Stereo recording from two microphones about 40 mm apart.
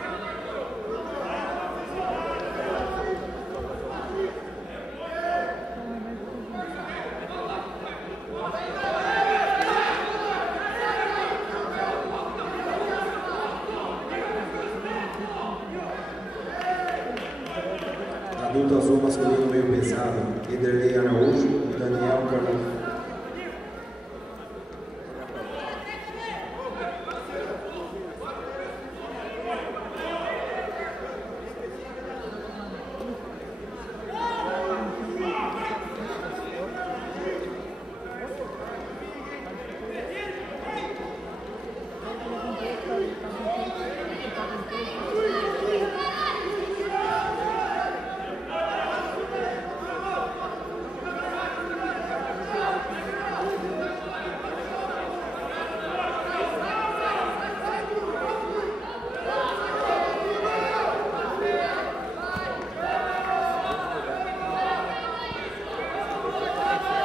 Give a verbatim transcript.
Adulto azul masculino meio pesado, Ederley Araújo e Daniel Carlos.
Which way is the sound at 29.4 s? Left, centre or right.
Centre.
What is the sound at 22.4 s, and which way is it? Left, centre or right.
Music, centre.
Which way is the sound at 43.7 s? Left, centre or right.
Centre.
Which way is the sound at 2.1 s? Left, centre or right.
Centre.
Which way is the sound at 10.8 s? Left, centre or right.
Centre.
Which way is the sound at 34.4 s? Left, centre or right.
Centre.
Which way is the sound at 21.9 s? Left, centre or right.
Centre.